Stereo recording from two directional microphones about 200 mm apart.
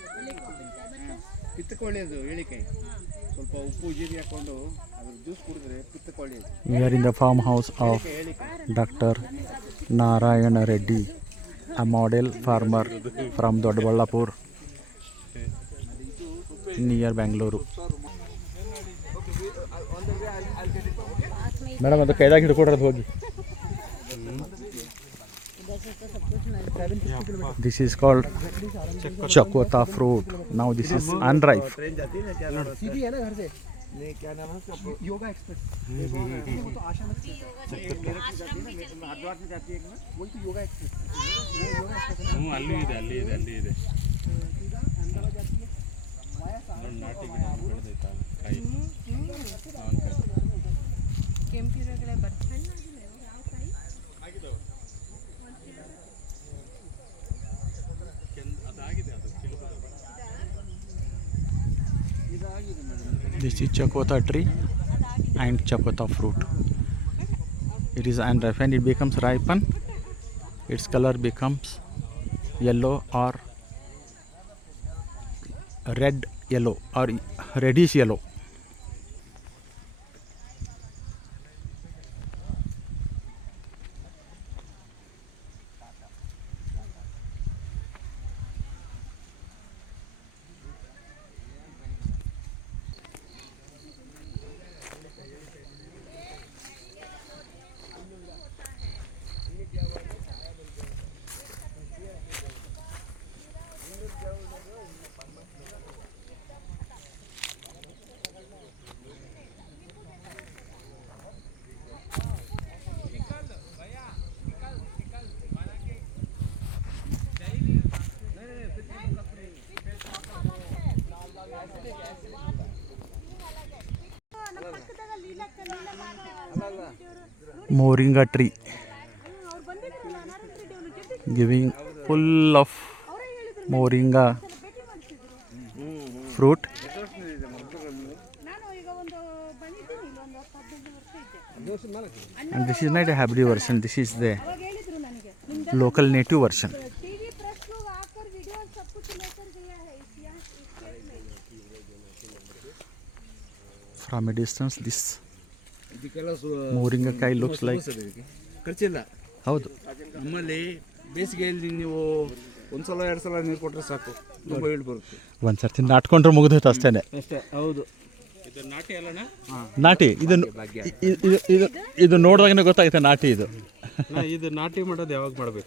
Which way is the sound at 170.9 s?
40° right (ahead or behind).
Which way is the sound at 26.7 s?
25° left (ahead or behind).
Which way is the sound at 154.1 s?
20° right (ahead or behind).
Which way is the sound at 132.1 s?
10° right (ahead or behind).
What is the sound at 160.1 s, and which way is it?
Speech, 45° left (ahead or behind).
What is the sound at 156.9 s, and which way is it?
Speech, 15° right (ahead or behind).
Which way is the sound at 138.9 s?
25° left (ahead or behind).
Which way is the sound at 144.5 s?
35° left (ahead or behind).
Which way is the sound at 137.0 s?
25° left (ahead or behind).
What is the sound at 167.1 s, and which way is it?
Speech, 40° left (ahead or behind).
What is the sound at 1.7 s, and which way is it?
Speech, 60° right (ahead or behind).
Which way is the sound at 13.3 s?
15° right (ahead or behind).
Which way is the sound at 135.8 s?
5° left (ahead or behind).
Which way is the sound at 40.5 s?
50° left (ahead or behind).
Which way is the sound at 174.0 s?
30° left (ahead or behind).